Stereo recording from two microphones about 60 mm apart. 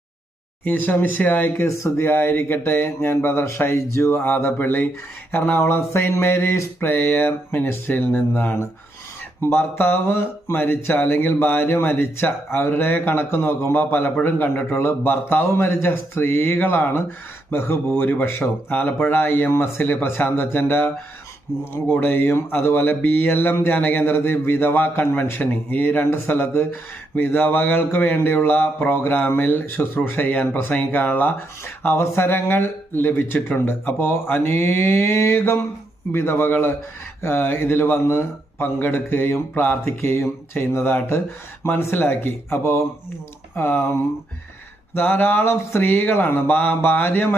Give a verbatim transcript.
ഈശോ മിശിഹായ്ക്ക് സ്തുതിയായിരിക്കട്ടെ. ഞാൻ brother Shaiju Adappally, Ernakulam saint Mary's prayer മിനിസ്ട്രിയിൽ നിന്നാണ്. ഭർത്താവ് മരിച്ച അല്ലെങ്കിൽ ഭാര്യ മരിച്ച അവരുടെ കണക്ക് നോക്കുമ്പോൾ പലപ്പോഴും കണ്ടിട്ടുള്ളത് ഭർത്താവ് മരിച്ച സ്ത്രീകളാണ് ബഹുഭൂരിപക്ഷവും. ആലപ്പുഴ ഐ എം എസിൽ പ്രശാന്തച്ചൻ്റെ കൂടെയും അതുപോലെ ബി എൽ എം ധ്യാനകേന്ദ്രത്തിൽ വിധവ കൺവെൻഷന്, ഈ രണ്ട് സ്ഥലത്ത് വിധവകൾക്ക് വേണ്ടിയുള്ള പ്രോഗ്രാമിൽ ശുശ്രൂഷ ചെയ്യാൻ പ്രസംഗിക്കാനുള്ള അവസരങ്ങൾ ലഭിച്ചിട്ടുണ്ട്. അപ്പോൾ അനേകം വിധവകൾ ഇതിൽ വന്ന് പങ്കെടുക്കുകയും പ്രാർത്ഥിക്കുകയും ചെയ്യുന്നതായിട്ട് മനസ്സിലാക്കി. അപ്പോൾ ധാരാളം സ്ത്രീകളാണ് ഭാര്യ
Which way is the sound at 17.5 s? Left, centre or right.
Left.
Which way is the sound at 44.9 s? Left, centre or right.
Left.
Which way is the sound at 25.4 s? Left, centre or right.
Left.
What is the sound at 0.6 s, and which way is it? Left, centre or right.
Speech, left.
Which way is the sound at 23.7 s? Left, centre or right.
Left.